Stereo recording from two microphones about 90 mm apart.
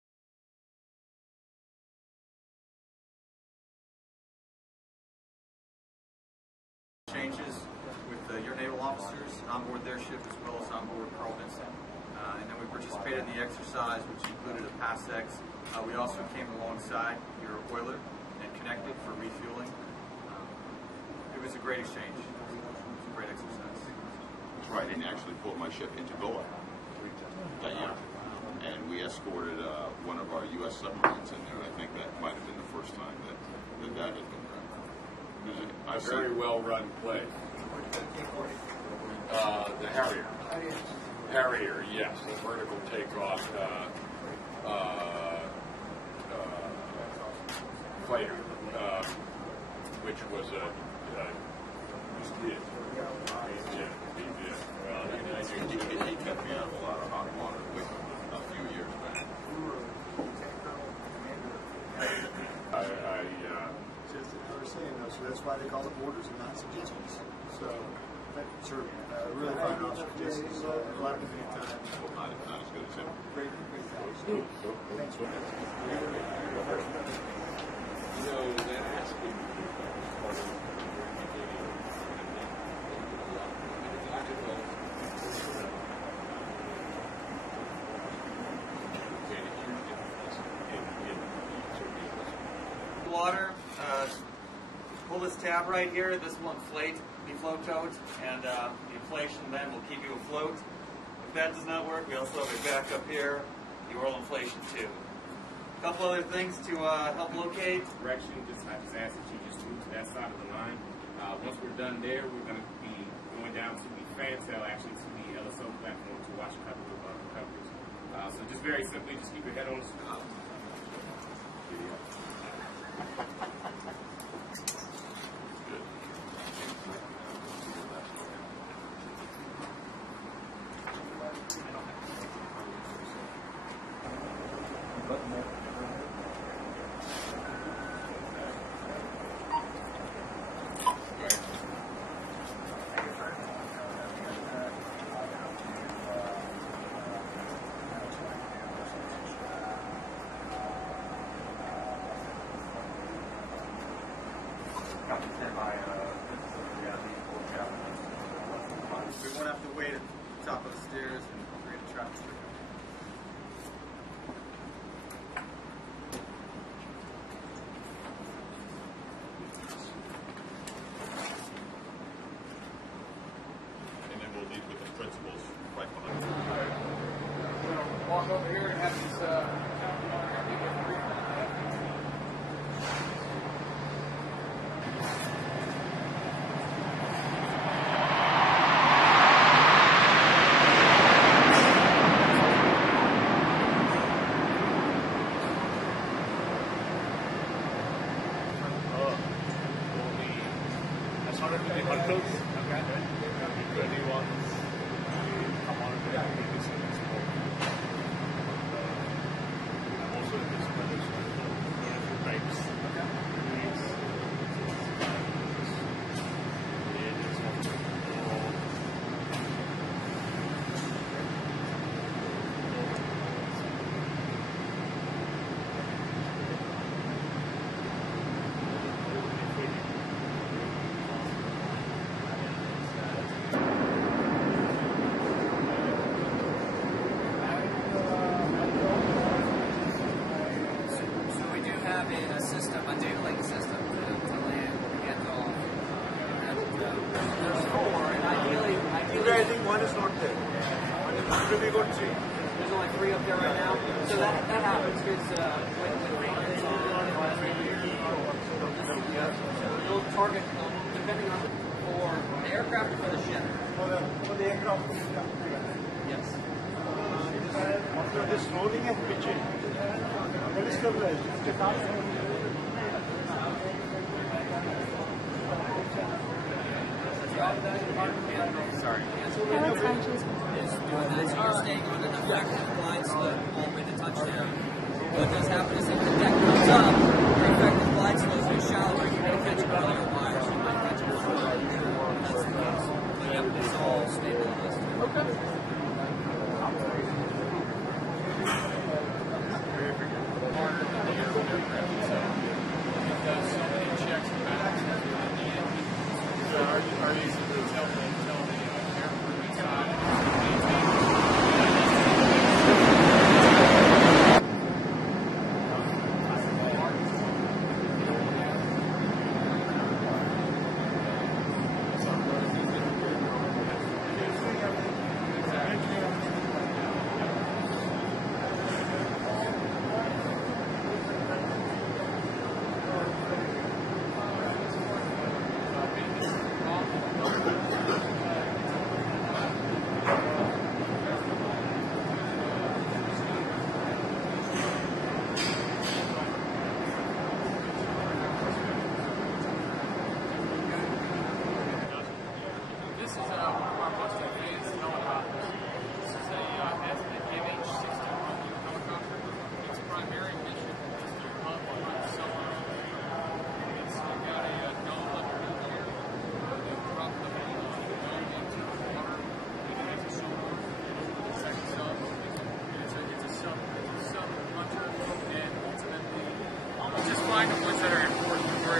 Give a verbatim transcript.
Changes with uh, your naval officers on board their ship as well as on board Carl Vinson. Uh, and then we participated in the exercise, which included a PASSEX. Uh, we also came alongside your oiler and connected for refueling. Um, it was a great exchange. It was a great exercise. That's right, and actually pulled my ship into Goa that year. And we escorted uh, one of our U S submarines in there. I think that might have been the first time that that, that had been done. A very well-run place. Uh, the Harrier. Harrier, yes, the vertical takeoff uh, uh, uh, fighter, uh, which was a. Uh, he did. He did. He did. Well, he, he, he kept me out of a lot of hot water with a few years back. I. I uh, saying though, so that's why they call it orders and not suggestions. So, that sort of uh, really fine officer suggestions uh, a lot of many times. Well, not, not as good as him. Great, great guys. Thanks for that. You know, that asking part of water. Uh, Pull this tab right here. This will inflate the float tote, and uh, the inflation then will keep you afloat. If that does not work, we also have a backup here, the oil inflation tube. A couple other things to uh, help locate. Direction, just I just ask that you just move to that side of the line. Uh, once we're done there, we're going to be going down to the fan tail, actually to the L S O platform to watch a couple of uh, recoveries. Uh, so just very simply, just keep your head on the screen. We won't have to wait at the top of the stairs and create a traffic circle. And then we'll leave with the principals right behind us. All right. We're going to walk over here and have these uh, one hundred fifty hot coats, okay. twenty-one come out of the activities in this sport. I'm also in this college, so I've known a few types. Okay. Anyways, one is not there. One is not there. We got three. There's only three up there right now. So that, that happens because uh, when the rain is on, so they'll target, depending on for the aircraft or for the ship. For the, for the aircraft. Yes. Uh, so this rolling and pitching. That is stabilized. Sorry. How much time is doing that? So you're staying on the deflected glide slope all the way to touchdown. What does happen is if the deck comes up, your effective glide slope is shallower. You're going to catch it on your wires. You might catch it on your wires. That's the case. But yep, it's all stabilized. Okay. Does so many checks and balances on the engine. So are you, are you able to tell the, tell the uh, air crew inside find the ones that are important.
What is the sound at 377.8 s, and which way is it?
Vehicle, 15° right (ahead or behind).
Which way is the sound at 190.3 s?
5° right (ahead or behind).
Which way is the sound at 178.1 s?
20° left (ahead or behind).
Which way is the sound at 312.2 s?
Centre (ahead or behind).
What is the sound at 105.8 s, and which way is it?
Speech, 5° right (ahead or behind).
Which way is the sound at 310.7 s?
Centre (ahead or behind).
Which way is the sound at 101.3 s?
Centre (ahead or behind).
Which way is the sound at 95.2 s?
Centre (ahead or behind).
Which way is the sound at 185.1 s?
15° right (ahead or behind).